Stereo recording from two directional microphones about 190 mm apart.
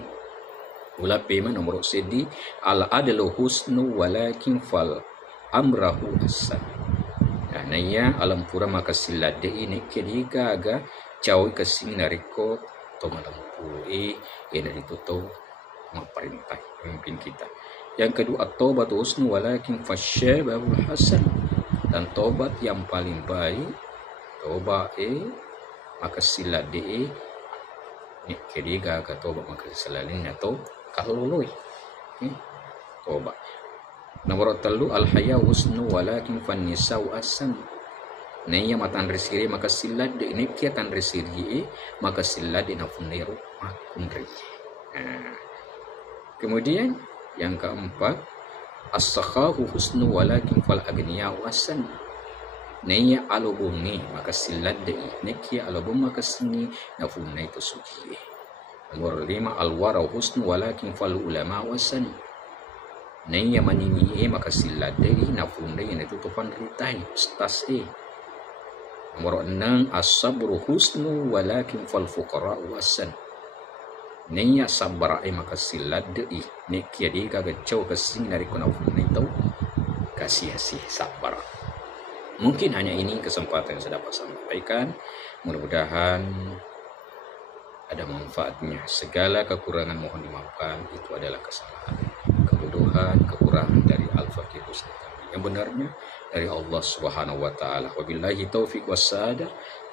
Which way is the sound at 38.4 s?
10° right (ahead or behind).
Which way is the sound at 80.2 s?
15° right (ahead or behind).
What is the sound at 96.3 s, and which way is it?
Speech, 10° right (ahead or behind).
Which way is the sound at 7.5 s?
10° right (ahead or behind).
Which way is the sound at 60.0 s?
10° right (ahead or behind).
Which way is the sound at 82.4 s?
10° right (ahead or behind).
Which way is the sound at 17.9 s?
10° right (ahead or behind).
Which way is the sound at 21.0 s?
10° right (ahead or behind).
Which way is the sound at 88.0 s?
10° right (ahead or behind).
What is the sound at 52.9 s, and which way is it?
Speech, 10° right (ahead or behind).